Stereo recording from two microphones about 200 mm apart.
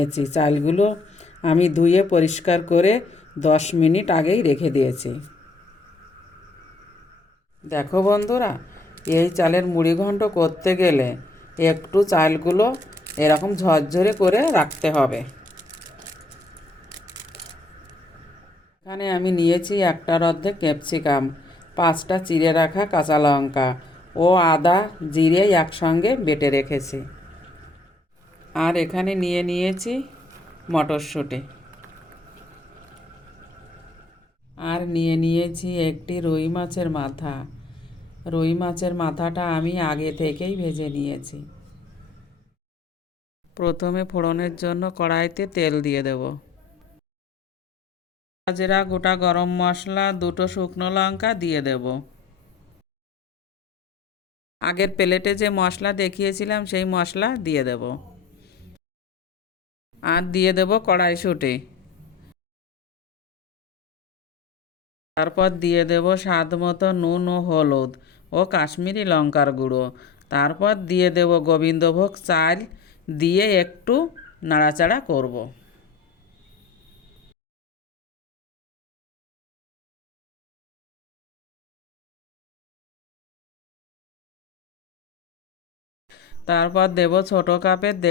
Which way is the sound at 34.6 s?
25° left (ahead or behind).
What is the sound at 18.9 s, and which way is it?
Speech, 20° left (ahead or behind).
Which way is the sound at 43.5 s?
50° left (ahead or behind).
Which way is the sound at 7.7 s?
15° left (ahead or behind).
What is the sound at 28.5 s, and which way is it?
Speech, centre (ahead or behind).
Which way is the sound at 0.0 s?
30° left (ahead or behind).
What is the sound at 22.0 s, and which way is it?
Speech, 25° left (ahead or behind).